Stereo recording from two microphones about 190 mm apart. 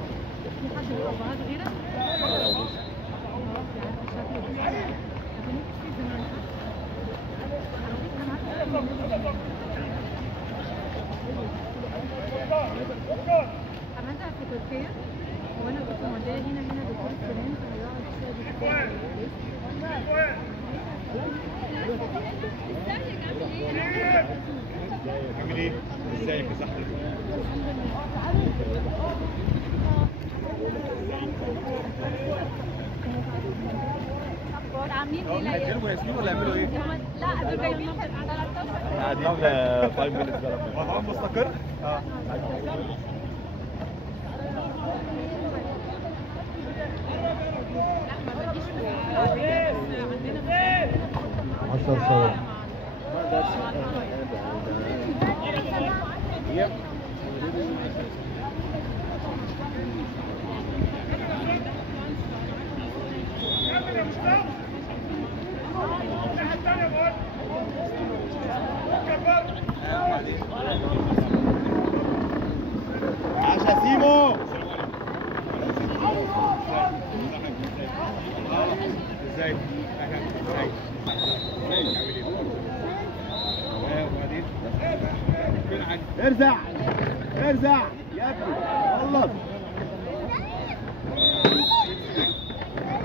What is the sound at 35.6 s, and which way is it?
Speech, 25° right (ahead or behind).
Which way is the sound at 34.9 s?
10° right (ahead or behind).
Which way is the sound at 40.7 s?
15° right (ahead or behind).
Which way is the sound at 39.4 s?
5° right (ahead or behind).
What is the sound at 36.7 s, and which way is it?
Speech, centre (ahead or behind).